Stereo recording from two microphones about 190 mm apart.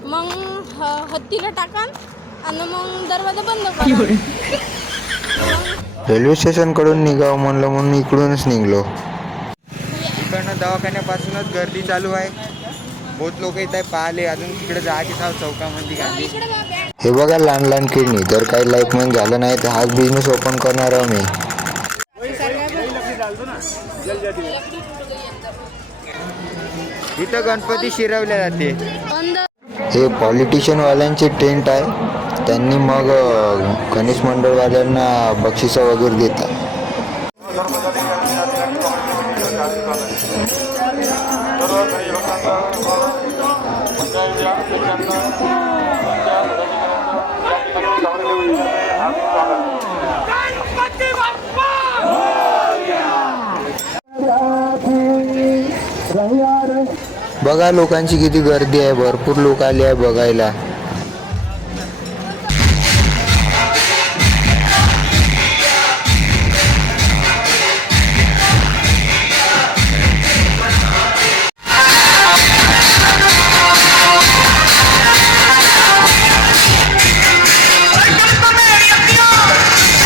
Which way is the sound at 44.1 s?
25° right (ahead or behind).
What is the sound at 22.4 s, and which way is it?
Chatter, 45° right (ahead or behind).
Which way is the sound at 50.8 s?
Centre (ahead or behind).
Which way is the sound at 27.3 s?
5° left (ahead or behind).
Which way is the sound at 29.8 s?
Centre (ahead or behind).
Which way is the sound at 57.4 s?
Centre (ahead or behind).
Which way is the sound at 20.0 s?
Centre (ahead or behind).